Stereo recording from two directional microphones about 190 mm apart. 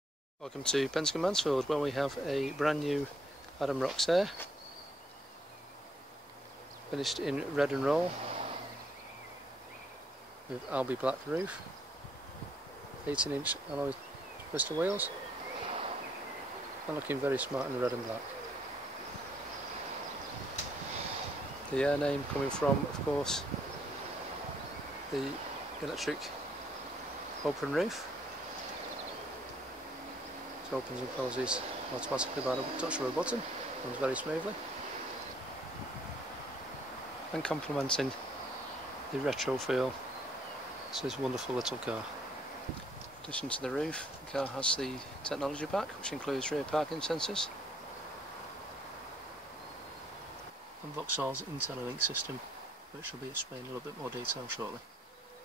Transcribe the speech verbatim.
Welcome to Penscombe Mansfield, where we have a brand new Adam Roxair, finished in red and roll with Albi black roof, eighteen inch alloy twister wheels, and looking very smart in red and black. The air name coming from, of course, the electric open roof. It opens and closes automatically by the touch of a button, runs very smoothly, and complementing the retro feel, it's this wonderful little car. In addition to the roof, the car has the technology pack, which includes rear parking sensors and Vauxhall's IntelliLink system, which will be explained in a little bit more detail shortly.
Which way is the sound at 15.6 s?
30° right (ahead or behind).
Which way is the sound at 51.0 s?
10° right (ahead or behind).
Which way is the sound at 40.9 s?
Centre (ahead or behind).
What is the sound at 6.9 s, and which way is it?
Speech, centre (ahead or behind).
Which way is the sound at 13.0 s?
5° right (ahead or behind).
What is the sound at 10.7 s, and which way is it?
Speech, 5° right (ahead or behind).